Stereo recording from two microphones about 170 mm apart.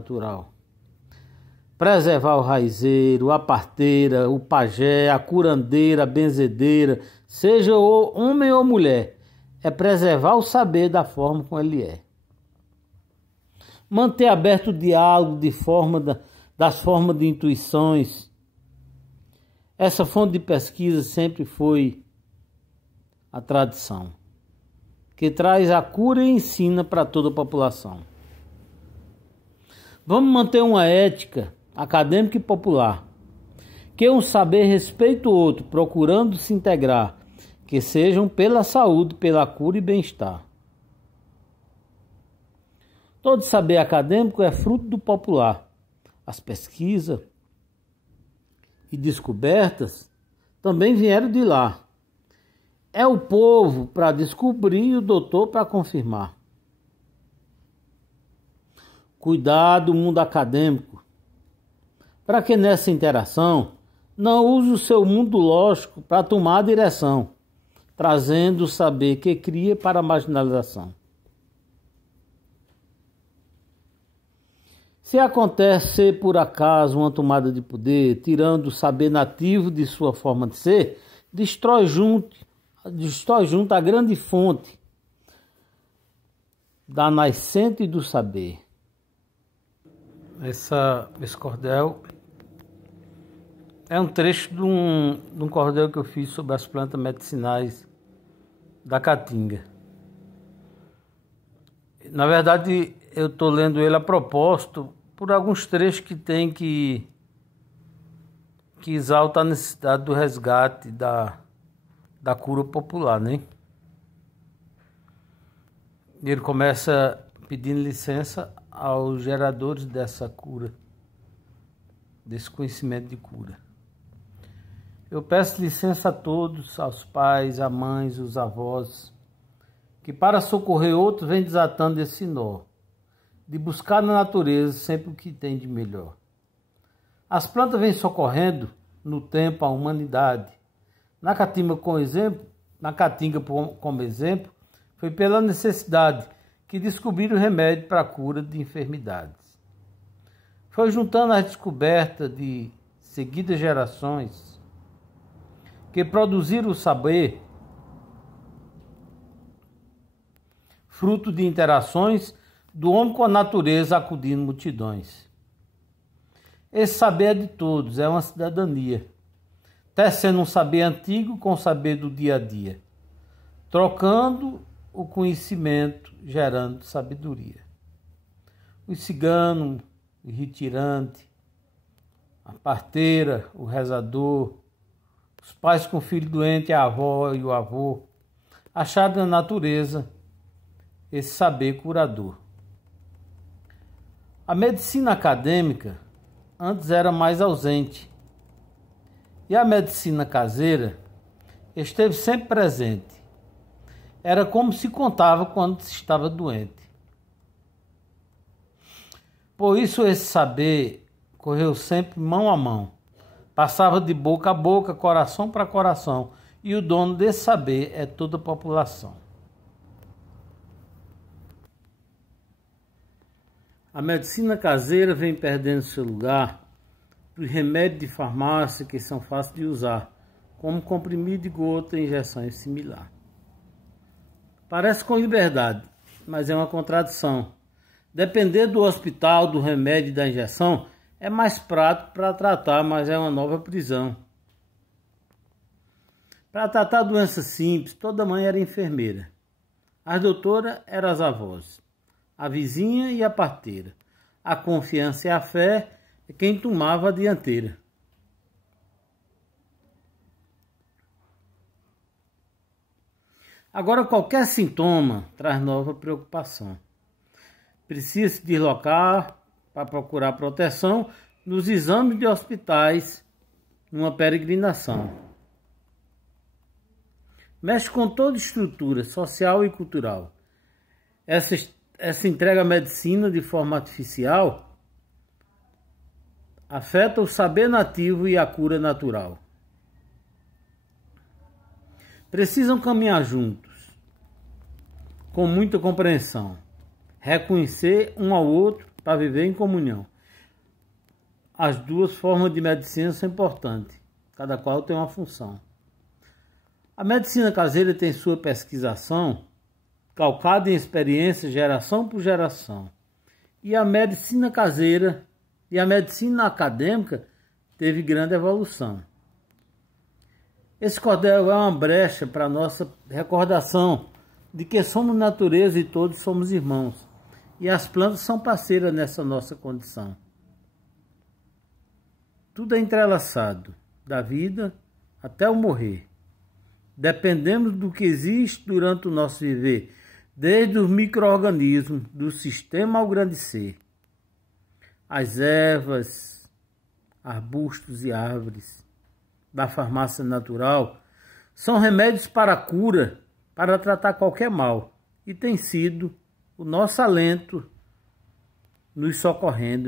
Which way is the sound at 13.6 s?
30° right (ahead or behind).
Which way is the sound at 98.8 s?
10° right (ahead or behind).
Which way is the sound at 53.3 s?
30° right (ahead or behind).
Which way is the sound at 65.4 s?
35° right (ahead or behind).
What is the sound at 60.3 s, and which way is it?
Speech, 30° right (ahead or behind).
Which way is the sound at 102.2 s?
25° left (ahead or behind).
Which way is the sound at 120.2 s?
20° left (ahead or behind).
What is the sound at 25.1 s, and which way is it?
Speech, 5° right (ahead or behind).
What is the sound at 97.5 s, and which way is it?
Speech, 5° right (ahead or behind).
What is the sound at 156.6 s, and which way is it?
Speech, 20° left (ahead or behind).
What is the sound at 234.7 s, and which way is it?
Speech, 10° right (ahead or behind).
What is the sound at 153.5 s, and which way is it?
Speech, 20° left (ahead or behind).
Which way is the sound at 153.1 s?
5° right (ahead or behind).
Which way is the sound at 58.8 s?
40° right (ahead or behind).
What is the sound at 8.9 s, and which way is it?
Speech, 25° right (ahead or behind).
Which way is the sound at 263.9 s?
10° right (ahead or behind).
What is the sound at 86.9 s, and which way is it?
Speech, 25° right (ahead or behind).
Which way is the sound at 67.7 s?
5° right (ahead or behind).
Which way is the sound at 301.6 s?
15° right (ahead or behind).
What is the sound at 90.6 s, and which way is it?
Speech, 25° left (ahead or behind).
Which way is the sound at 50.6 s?
25° right (ahead or behind).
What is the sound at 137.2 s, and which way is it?
Speech, 10° right (ahead or behind).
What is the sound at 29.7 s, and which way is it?
Speech, centre (ahead or behind).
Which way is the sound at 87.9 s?
35° right (ahead or behind).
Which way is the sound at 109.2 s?
25° left (ahead or behind).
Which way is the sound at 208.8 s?
5° right (ahead or behind).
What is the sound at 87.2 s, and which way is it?
Speech, 10° right (ahead or behind).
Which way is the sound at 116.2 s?
30° left (ahead or behind).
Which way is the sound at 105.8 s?
5° right (ahead or behind).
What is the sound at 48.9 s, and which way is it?
Speech, 35° right (ahead or behind).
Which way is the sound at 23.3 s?
5° right (ahead or behind).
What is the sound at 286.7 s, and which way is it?
Speech, 15° right (ahead or behind).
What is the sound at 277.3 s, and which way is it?
Speech, 15° right (ahead or behind).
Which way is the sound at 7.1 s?
30° right (ahead or behind).